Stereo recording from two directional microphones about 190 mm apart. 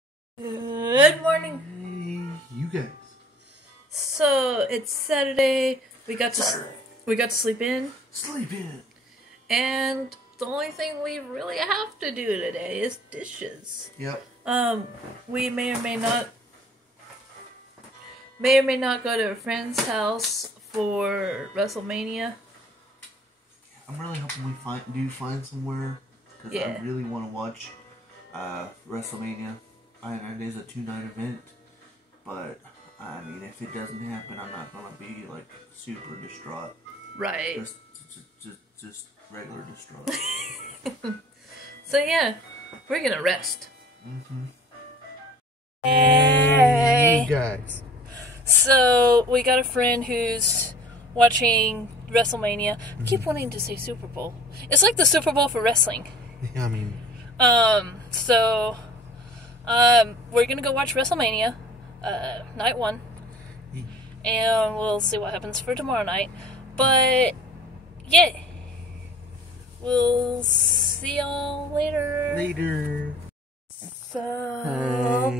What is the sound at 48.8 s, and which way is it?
Speech, 5° left (ahead or behind).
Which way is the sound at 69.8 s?
20° right (ahead or behind).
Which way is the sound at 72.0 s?
15° right (ahead or behind).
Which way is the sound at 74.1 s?
10° left (ahead or behind).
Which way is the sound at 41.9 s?
Centre (ahead or behind).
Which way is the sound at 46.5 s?
10° right (ahead or behind).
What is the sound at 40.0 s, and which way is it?
Cat, centre (ahead or behind).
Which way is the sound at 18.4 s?
Centre (ahead or behind).